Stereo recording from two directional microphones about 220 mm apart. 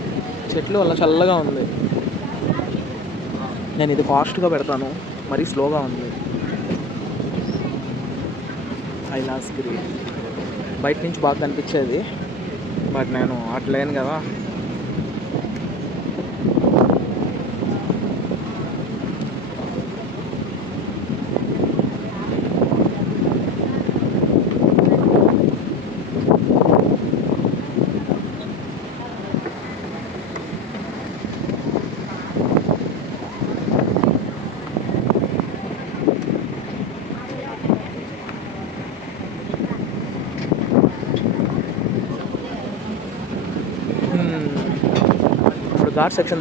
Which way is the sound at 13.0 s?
5° left (ahead or behind).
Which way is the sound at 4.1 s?
10° left (ahead or behind).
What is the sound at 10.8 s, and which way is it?
Speech, 15° left (ahead or behind).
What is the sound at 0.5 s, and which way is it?
Speech, 20° left (ahead or behind).